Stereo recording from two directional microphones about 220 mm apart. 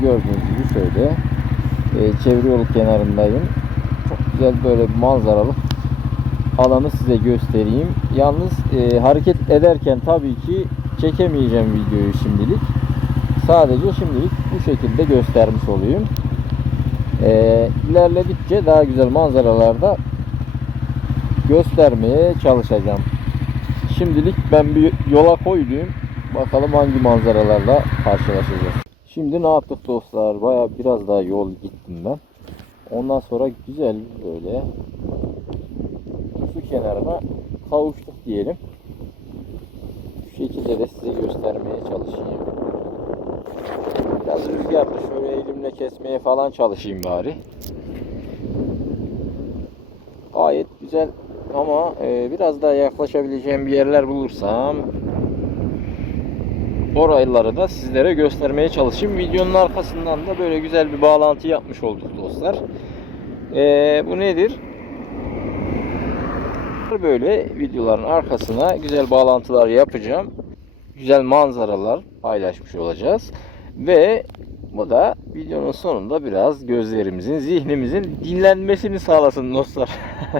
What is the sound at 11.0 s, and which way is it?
Speech, 5° left (ahead or behind).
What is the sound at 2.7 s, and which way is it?
Speech, 10° left (ahead or behind).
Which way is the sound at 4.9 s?
10° left (ahead or behind).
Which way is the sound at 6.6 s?
10° left (ahead or behind).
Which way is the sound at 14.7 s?
15° left (ahead or behind).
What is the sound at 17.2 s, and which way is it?
Speech, 10° left (ahead or behind).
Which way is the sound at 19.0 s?
20° left (ahead or behind).